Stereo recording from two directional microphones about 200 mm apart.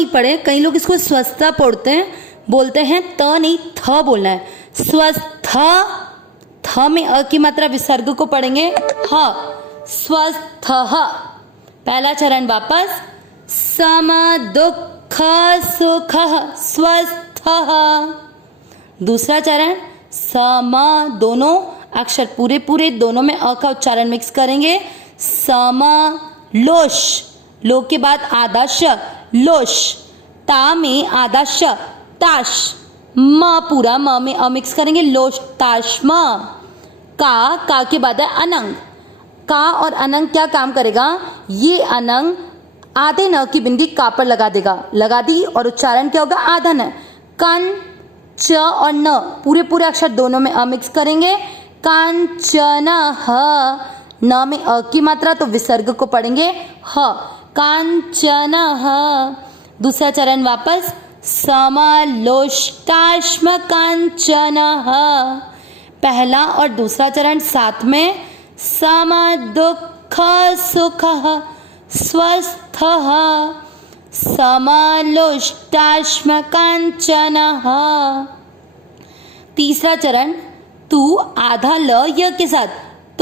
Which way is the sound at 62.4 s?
30° right (ahead or behind).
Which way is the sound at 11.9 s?
30° right (ahead or behind).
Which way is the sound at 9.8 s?
30° right (ahead or behind).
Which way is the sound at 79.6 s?
30° right (ahead or behind).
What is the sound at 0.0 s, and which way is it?
A woman's voice, 40° right (ahead or behind).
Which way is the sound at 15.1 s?
40° right (ahead or behind).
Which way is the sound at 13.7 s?
40° right (ahead or behind).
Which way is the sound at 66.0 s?
35° right (ahead or behind).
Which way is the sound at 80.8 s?
30° right (ahead or behind).